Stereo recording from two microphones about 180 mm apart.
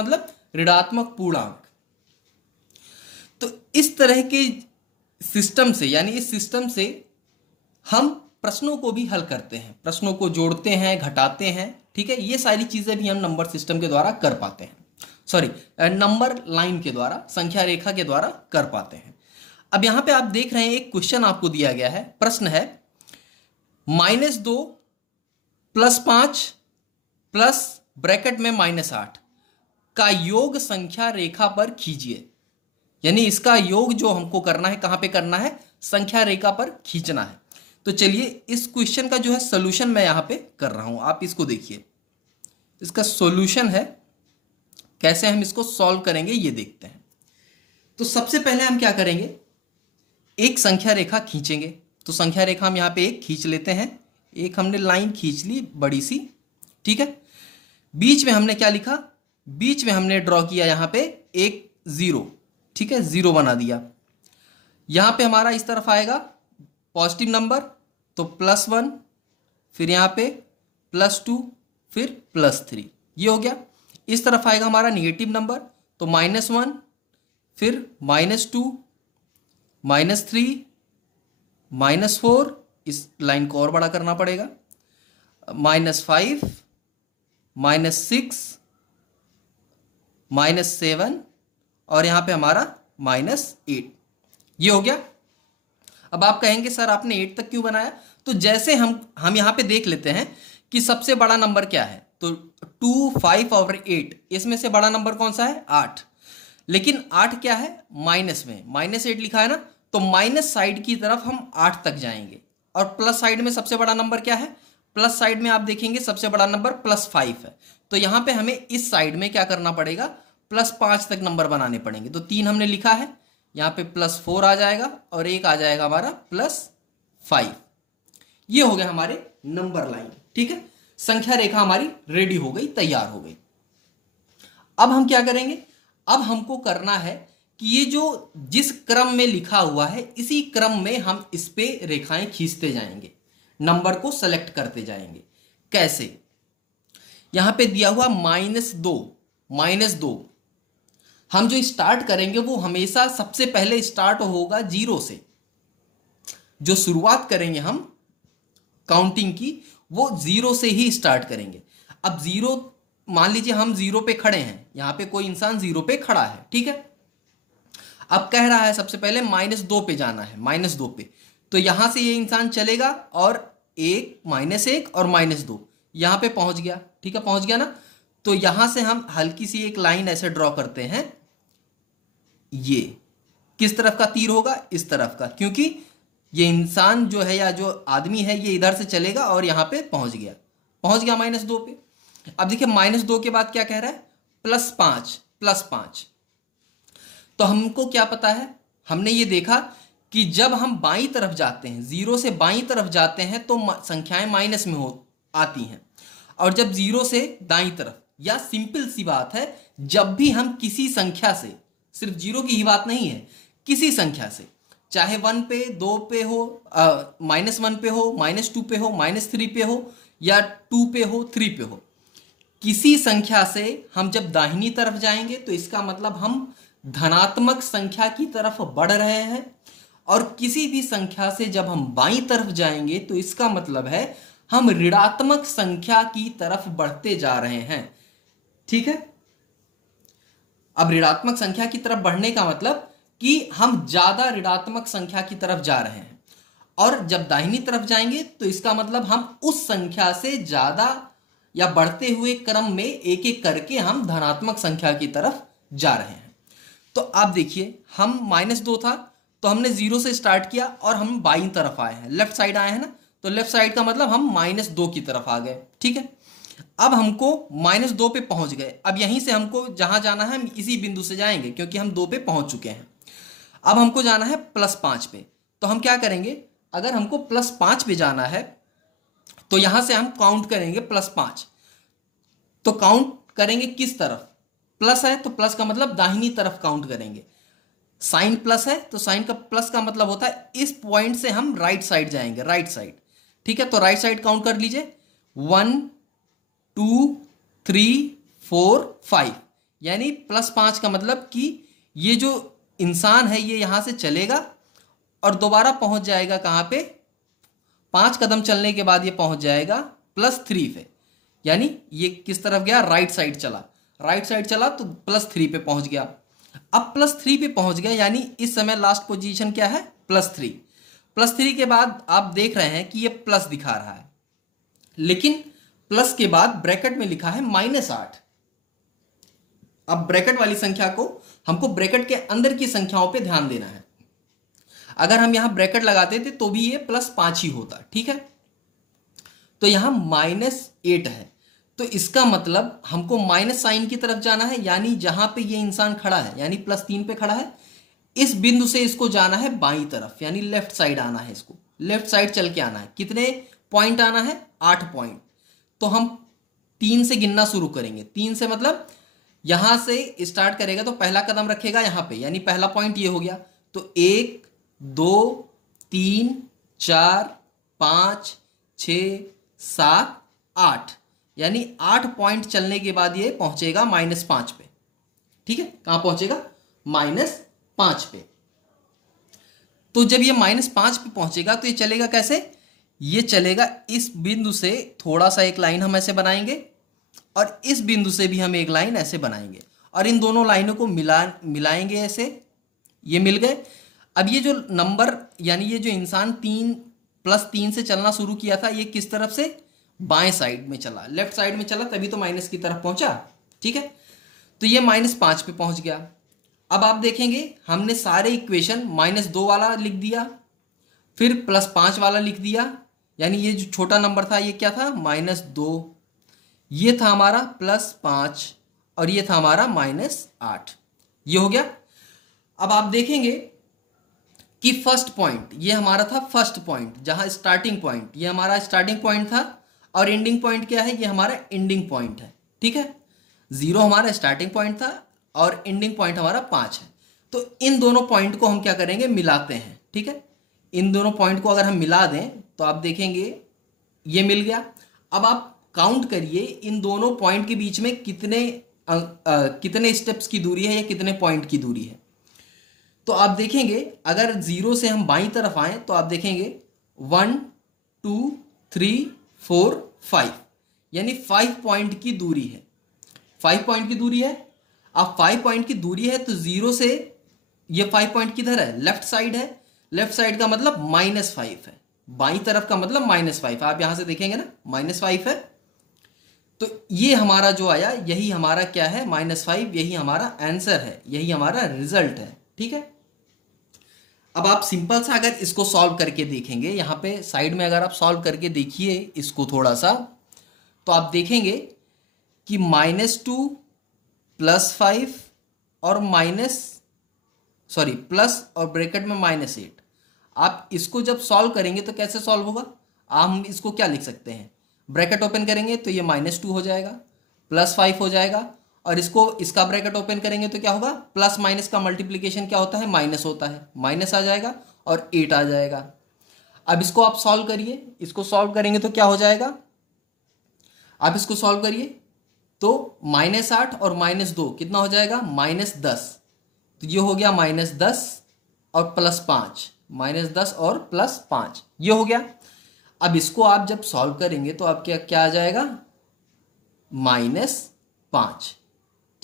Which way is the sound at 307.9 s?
40° left (ahead or behind).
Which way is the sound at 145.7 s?
50° left (ahead or behind).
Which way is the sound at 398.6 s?
55° left (ahead or behind).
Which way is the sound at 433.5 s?
60° left (ahead or behind).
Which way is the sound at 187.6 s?
50° left (ahead or behind).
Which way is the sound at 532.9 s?
35° left (ahead or behind).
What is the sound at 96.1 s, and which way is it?
A woman's voice, 60° left (ahead or behind).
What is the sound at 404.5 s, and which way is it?
Speech, 45° left (ahead or behind).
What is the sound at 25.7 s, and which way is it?
Speech, 55° left (ahead or behind).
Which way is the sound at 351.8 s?
35° left (ahead or behind).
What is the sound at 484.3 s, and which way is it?
Speech, 55° left (ahead or behind).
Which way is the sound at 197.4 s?
45° left (ahead or behind).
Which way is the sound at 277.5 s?
50° left (ahead or behind).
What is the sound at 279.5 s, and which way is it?
Speech, 50° left (ahead or behind).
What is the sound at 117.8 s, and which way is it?
Speech, 50° left (ahead or behind).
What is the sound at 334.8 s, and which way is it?
Speech, 45° left (ahead or behind).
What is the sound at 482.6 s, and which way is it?
Speech, 30° left (ahead or behind).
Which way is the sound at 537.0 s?
40° left (ahead or behind).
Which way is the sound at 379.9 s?
45° left (ahead or behind).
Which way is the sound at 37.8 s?
65° left (ahead or behind).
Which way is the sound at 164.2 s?
50° left (ahead or behind).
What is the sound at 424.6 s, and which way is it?
A woman's voice, 40° left (ahead or behind).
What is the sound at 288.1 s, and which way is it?
Speech, 50° left (ahead or behind).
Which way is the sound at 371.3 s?
45° left (ahead or behind).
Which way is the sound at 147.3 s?
50° left (ahead or behind).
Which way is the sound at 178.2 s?
50° left (ahead or behind).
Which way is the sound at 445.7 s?
40° left (ahead or behind).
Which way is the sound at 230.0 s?
40° left (ahead or behind).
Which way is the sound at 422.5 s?
35° left (ahead or behind).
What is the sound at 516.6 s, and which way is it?
Speech, 35° left (ahead or behind).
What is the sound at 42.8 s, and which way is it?
Speech, 60° left (ahead or behind).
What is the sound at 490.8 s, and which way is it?
Speech, 45° left (ahead or behind).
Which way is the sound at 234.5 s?
40° left (ahead or behind).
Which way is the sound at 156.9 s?
45° left (ahead or behind).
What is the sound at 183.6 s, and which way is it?
Speech, 50° left (ahead or behind).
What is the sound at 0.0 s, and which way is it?
Speech, 40° left (ahead or behind).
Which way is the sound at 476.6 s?
40° left (ahead or behind).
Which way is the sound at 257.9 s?
55° left (ahead or behind).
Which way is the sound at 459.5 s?
40° left (ahead or behind).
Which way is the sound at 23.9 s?
55° left (ahead or behind).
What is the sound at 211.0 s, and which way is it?
Speech, 50° left (ahead or behind).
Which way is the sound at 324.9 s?
35° left (ahead or behind).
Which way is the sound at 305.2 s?
50° left (ahead or behind).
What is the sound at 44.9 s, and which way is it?
Speech, 60° left (ahead or behind).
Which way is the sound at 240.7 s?
40° left (ahead or behind).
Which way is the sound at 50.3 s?
55° left (ahead or behind).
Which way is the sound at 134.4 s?
15° left (ahead or behind).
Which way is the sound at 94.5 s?
50° left (ahead or behind).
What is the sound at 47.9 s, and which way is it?
Speech, 50° left (ahead or behind).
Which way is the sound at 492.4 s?
45° left (ahead or behind).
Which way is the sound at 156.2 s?
40° left (ahead or behind).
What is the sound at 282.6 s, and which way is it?
Speech, 45° left (ahead or behind).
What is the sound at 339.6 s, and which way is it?
Speech, 35° left (ahead or behind).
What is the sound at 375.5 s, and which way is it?
Speech, 35° left (ahead or behind).